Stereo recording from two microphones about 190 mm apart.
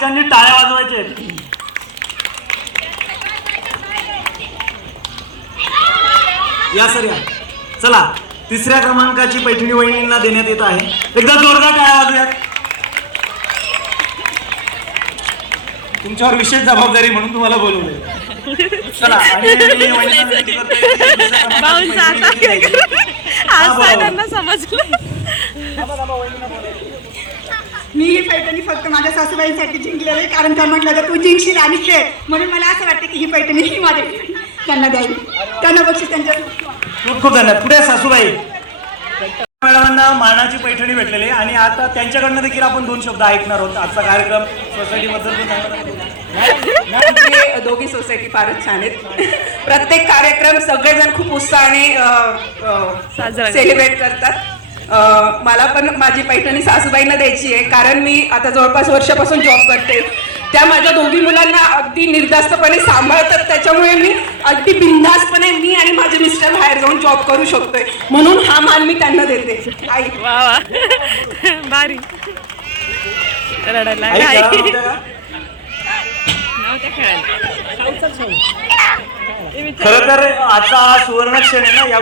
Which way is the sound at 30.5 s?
20° left (ahead or behind).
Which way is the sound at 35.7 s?
20° left (ahead or behind).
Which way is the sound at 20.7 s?
15° left (ahead or behind).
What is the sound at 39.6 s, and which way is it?
Speech, 35° left (ahead or behind).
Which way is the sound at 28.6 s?
35° left (ahead or behind).